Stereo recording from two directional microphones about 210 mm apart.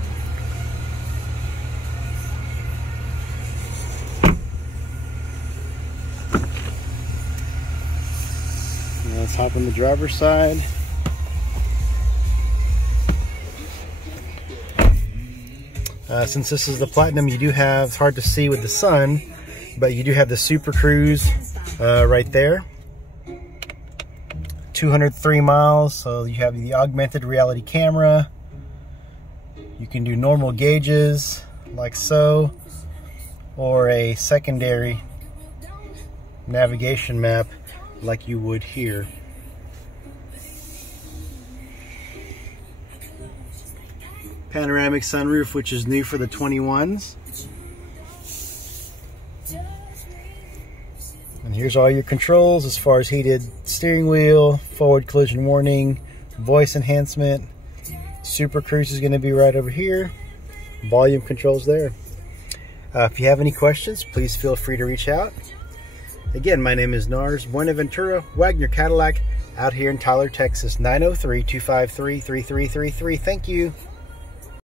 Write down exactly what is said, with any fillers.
Let's hop on the driver's side. Uh, since this is the Platinum, you do have, it's hard to see with the sun, but you do have the Super Cruise uh, right there. two hundred three miles, so you have the augmented reality camera. You can do normal gauges, like so, or a secondary navigation map, like you would here. Panoramic sunroof, which is new for the twenty-ones. And here's all your controls as far as heated steering wheel, forward collision warning, voice enhancement. Super Cruise is going to be right over here. Volume controls there. Uh, if you have any questions, please feel free to reach out. Again, my name is Nars Buenaventura, Wagner Cadillac, out here in Tyler, Texas, nine oh three, two five three, three three three three. Thank you.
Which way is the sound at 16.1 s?
20° left (ahead or behind).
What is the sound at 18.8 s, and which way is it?
Speech, 10° left (ahead or behind).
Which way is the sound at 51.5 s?
20° left (ahead or behind).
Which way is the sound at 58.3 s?
20° left (ahead or behind).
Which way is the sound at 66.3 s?
15° left (ahead or behind).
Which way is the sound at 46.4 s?
20° left (ahead or behind).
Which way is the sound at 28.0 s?
25° left (ahead or behind).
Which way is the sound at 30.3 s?
15° left (ahead or behind).